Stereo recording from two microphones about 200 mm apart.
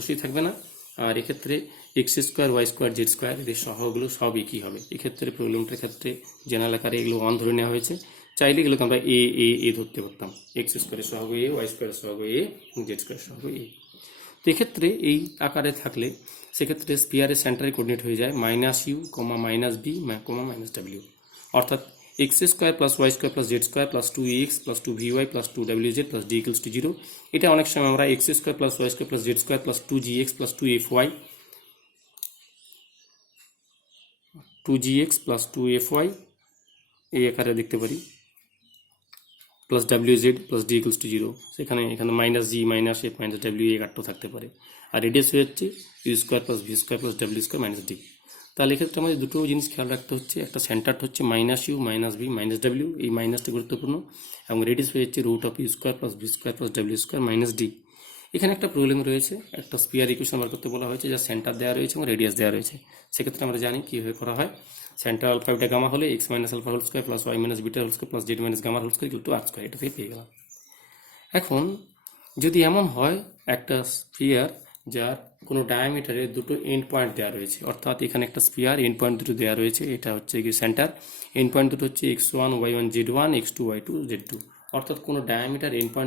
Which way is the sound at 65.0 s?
45° left (ahead or behind).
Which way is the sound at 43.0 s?
40° left (ahead or behind).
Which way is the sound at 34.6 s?
45° left (ahead or behind).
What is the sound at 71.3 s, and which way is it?
Speech, 45° left (ahead or behind).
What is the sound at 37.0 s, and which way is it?
Speech, 50° left (ahead or behind).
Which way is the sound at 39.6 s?
45° left (ahead or behind).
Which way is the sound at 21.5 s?
45° left (ahead or behind).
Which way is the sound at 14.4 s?
40° left (ahead or behind).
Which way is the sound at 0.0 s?
45° left (ahead or behind).